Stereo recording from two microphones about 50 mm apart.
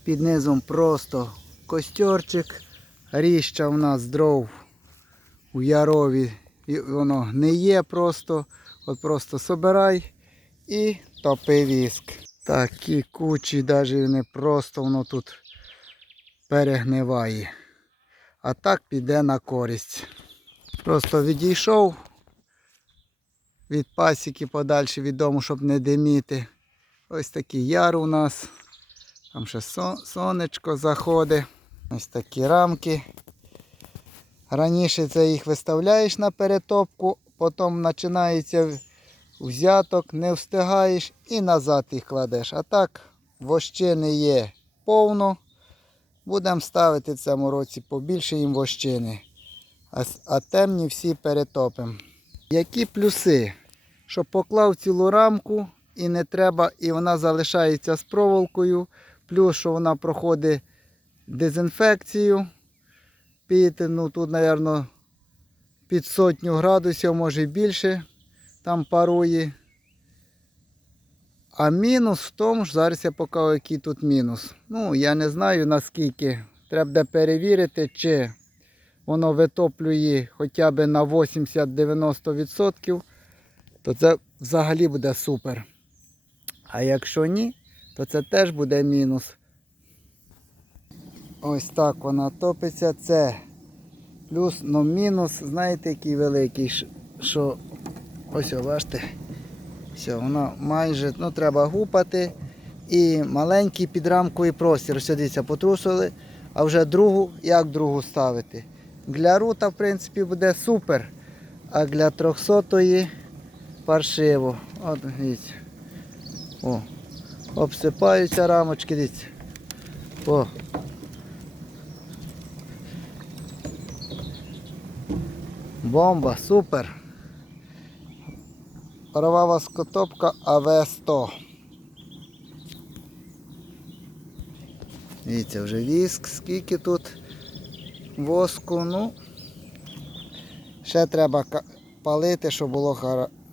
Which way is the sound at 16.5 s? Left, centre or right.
Centre.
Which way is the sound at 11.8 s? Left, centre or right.
Right.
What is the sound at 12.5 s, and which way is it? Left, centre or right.
Speech, centre.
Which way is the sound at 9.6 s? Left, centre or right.
Right.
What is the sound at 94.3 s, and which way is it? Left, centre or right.
Speech, right.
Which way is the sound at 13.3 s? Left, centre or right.
Centre.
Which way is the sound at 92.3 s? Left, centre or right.
Right.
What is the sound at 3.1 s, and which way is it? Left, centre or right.
Speech, right.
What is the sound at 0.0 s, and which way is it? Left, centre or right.
Speech, right.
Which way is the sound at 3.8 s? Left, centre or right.
Centre.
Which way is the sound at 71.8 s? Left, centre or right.
Centre.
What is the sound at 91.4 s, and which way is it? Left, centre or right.
Speech, right.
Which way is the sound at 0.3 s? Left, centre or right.
Centre.